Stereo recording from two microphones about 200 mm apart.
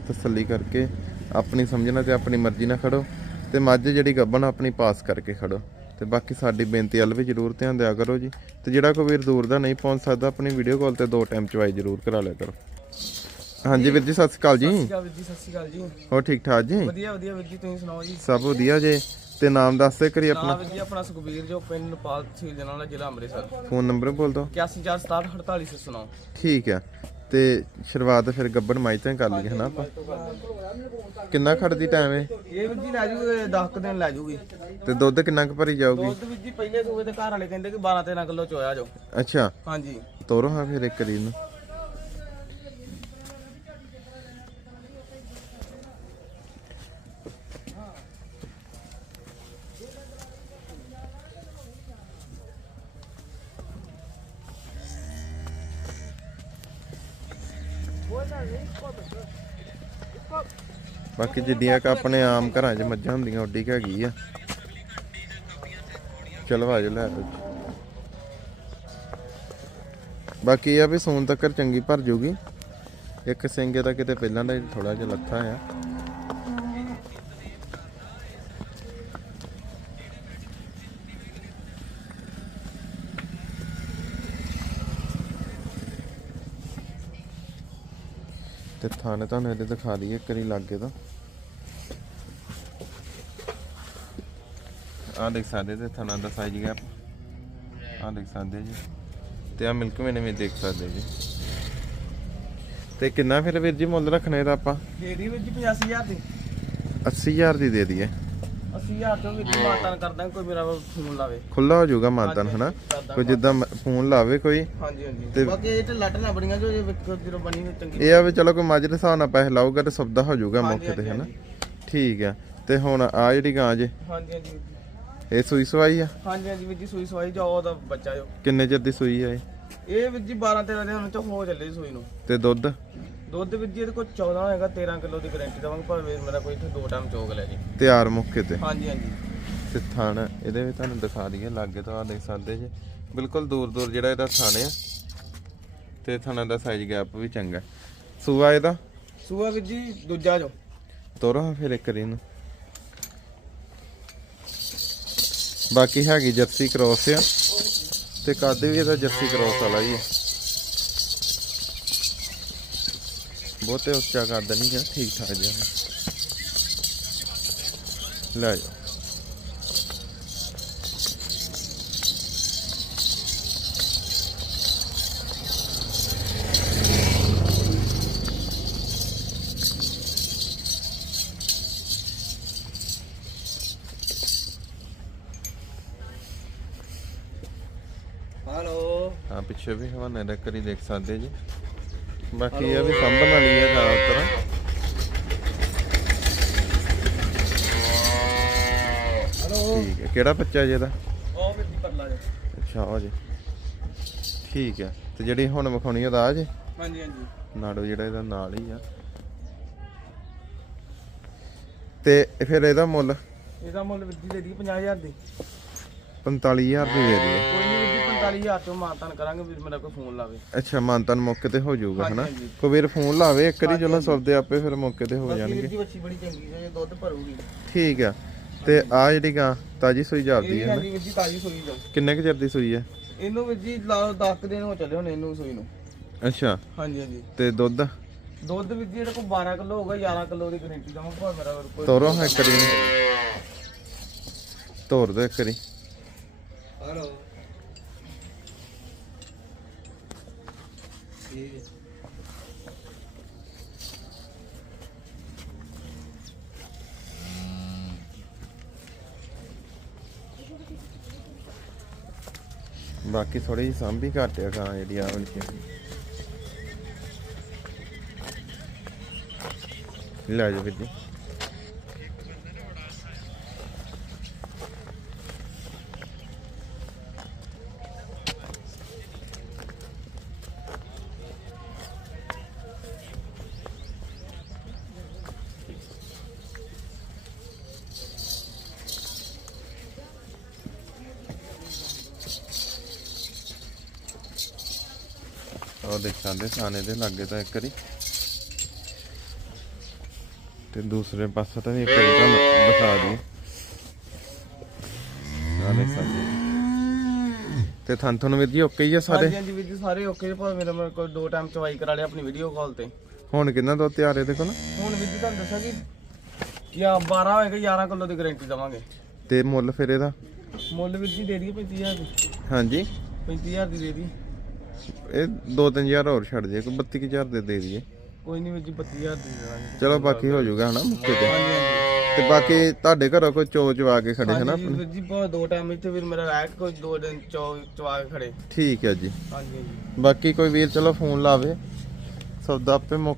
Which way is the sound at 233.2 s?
Centre (ahead or behind).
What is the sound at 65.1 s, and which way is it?
Music, 70° right (ahead or behind).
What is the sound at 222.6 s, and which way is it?
Speech, 15° right (ahead or behind).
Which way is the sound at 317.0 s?
10° right (ahead or behind).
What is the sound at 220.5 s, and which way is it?
Speech, 15° right (ahead or behind).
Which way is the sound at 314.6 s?
25° right (ahead or behind).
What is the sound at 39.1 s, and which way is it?
A man's voice, 15° right (ahead or behind).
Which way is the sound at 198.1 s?
45° left (ahead or behind).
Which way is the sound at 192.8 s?
40° left (ahead or behind).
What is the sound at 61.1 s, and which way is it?
Speech, 15° right (ahead or behind).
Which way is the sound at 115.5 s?
25° left (ahead or behind).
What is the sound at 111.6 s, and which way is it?
Speech, 15° right (ahead or behind).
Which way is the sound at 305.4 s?
20° left (ahead or behind).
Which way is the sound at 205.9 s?
15° right (ahead or behind).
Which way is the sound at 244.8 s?
15° right (ahead or behind).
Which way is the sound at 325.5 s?
15° right (ahead or behind).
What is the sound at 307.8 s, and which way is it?
Speech, 10° right (ahead or behind).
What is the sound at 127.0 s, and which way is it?
A man's voice, centre (ahead or behind).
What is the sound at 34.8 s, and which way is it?
A man's voice, 20° right (ahead or behind).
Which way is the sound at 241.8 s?
15° right (ahead or behind).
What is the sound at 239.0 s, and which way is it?
A man's voice, centre (ahead or behind).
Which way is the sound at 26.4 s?
15° right (ahead or behind).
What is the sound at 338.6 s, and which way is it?
Speech, 15° right (ahead or behind).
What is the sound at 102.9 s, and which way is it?
Speech, 15° right (ahead or behind).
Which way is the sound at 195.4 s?
65° right (ahead or behind).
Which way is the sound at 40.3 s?
20° right (ahead or behind).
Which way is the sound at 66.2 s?
55° right (ahead or behind).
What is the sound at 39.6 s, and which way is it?
A man's voice, centre (ahead or behind).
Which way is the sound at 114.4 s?
15° right (ahead or behind).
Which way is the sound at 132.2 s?
10° right (ahead or behind).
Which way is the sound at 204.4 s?
10° right (ahead or behind).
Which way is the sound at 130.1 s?
Centre (ahead or behind).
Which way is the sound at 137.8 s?
15° right (ahead or behind).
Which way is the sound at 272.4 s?
45° right (ahead or behind).